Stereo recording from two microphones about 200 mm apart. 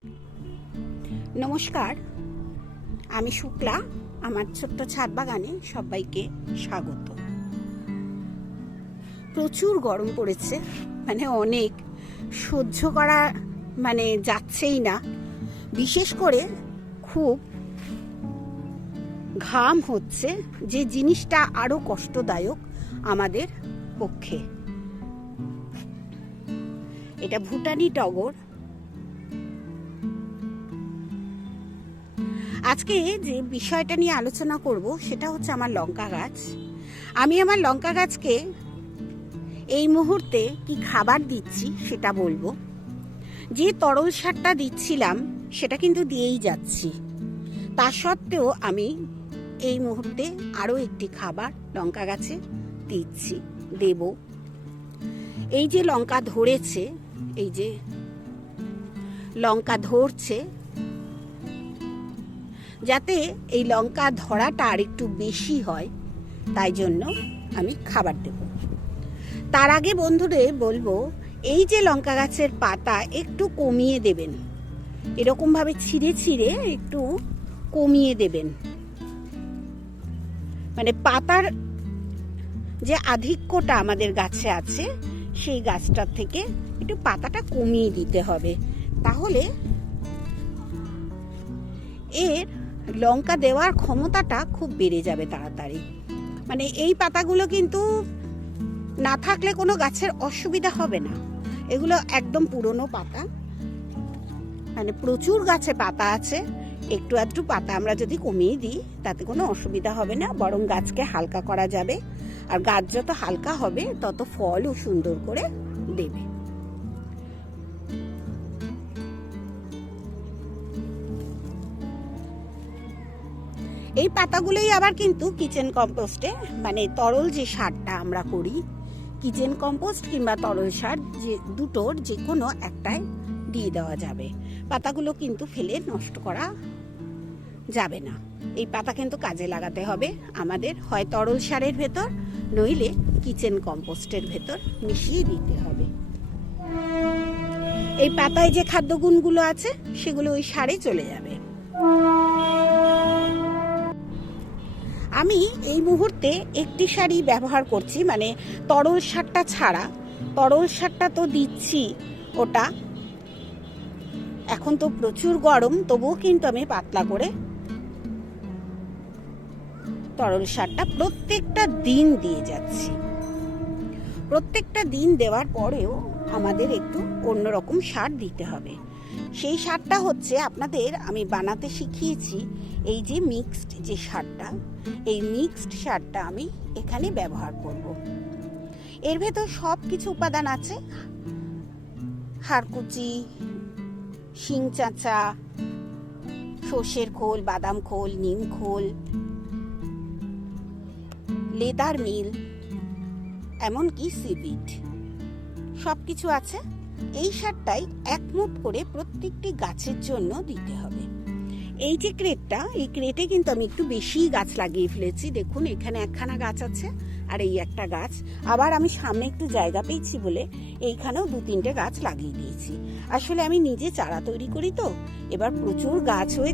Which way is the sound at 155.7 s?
5° left (ahead or behind).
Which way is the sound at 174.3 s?
5° left (ahead or behind).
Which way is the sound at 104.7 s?
15° left (ahead or behind).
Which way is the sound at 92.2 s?
Centre (ahead or behind).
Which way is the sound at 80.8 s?
Centre (ahead or behind).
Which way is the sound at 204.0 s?
Centre (ahead or behind).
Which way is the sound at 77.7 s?
Centre (ahead or behind).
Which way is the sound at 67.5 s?
20° right (ahead or behind).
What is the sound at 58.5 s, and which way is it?
Music, centre (ahead or behind).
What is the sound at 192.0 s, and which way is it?
Music, centre (ahead or behind).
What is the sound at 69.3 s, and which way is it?
A woman's voice, centre (ahead or behind).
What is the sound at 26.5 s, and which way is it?
Music, centre (ahead or behind).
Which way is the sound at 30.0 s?
Centre (ahead or behind).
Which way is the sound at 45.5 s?
5° right (ahead or behind).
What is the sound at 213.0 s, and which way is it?
Speech, 5° left (ahead or behind).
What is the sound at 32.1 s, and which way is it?
Speech, 5° left (ahead or behind).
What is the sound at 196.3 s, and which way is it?
Music, centre (ahead or behind).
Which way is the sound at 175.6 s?
Centre (ahead or behind).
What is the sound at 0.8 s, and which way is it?
Music, 5° left (ahead or behind).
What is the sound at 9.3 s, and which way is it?
Speech, 20° left (ahead or behind).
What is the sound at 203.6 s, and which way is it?
Speech, centre (ahead or behind).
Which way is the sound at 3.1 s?
15° left (ahead or behind).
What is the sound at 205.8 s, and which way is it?
Speech, centre (ahead or behind).